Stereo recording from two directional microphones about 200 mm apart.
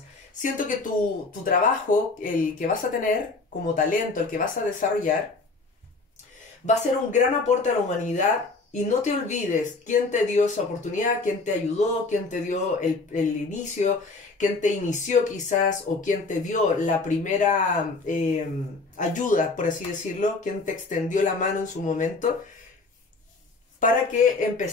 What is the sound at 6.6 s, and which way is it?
Speech, 35° left (ahead or behind).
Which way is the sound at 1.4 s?
40° left (ahead or behind).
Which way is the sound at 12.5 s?
40° left (ahead or behind).